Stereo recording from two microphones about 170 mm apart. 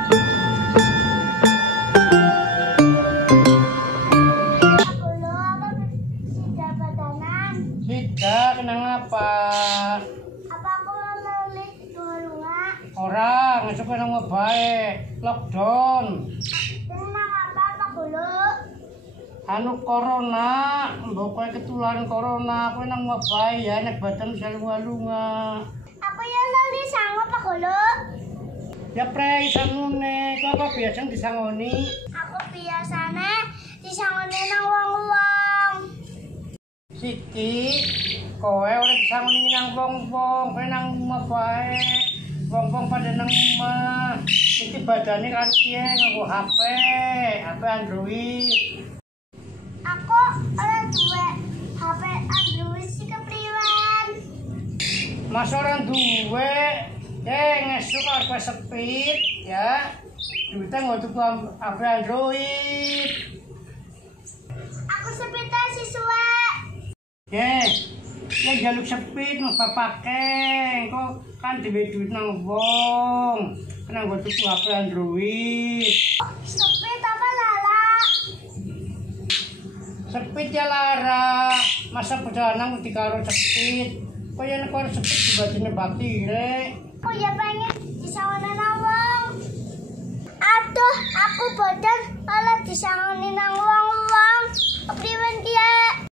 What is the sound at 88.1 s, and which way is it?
Child singing, 10° right (ahead or behind).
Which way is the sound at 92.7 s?
10° left (ahead or behind).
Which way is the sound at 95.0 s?
5° left (ahead or behind).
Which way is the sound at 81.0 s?
Centre (ahead or behind).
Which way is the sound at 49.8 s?
10° right (ahead or behind).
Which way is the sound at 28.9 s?
10° right (ahead or behind).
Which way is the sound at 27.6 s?
5° right (ahead or behind).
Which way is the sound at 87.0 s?
20° right (ahead or behind).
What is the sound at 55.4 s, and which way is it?
Speech, 5° right (ahead or behind).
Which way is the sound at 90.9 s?
Centre (ahead or behind).